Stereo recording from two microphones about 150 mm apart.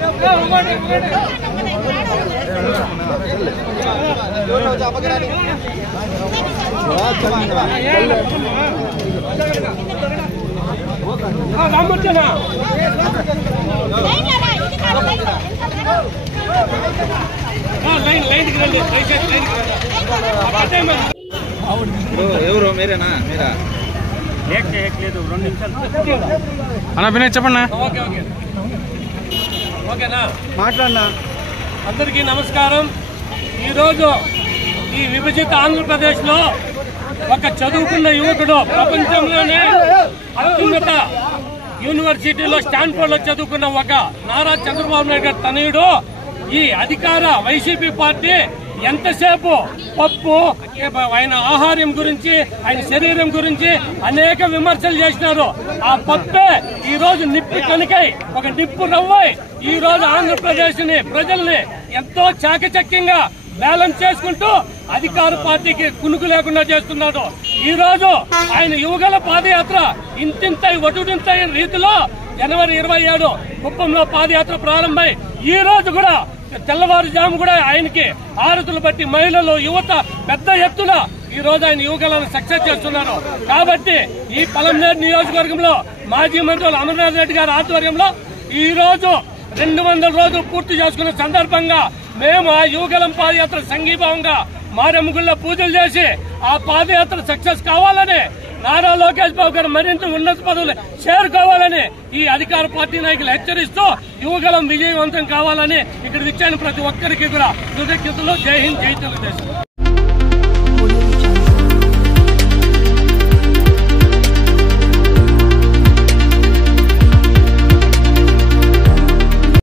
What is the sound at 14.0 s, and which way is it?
Speech, 10° right (ahead or behind).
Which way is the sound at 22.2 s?
90° right.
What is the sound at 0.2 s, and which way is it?
Speech, 85° right.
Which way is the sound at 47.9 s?
35° right (ahead or behind).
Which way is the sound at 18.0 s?
45° right (ahead or behind).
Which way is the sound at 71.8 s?
40° right (ahead or behind).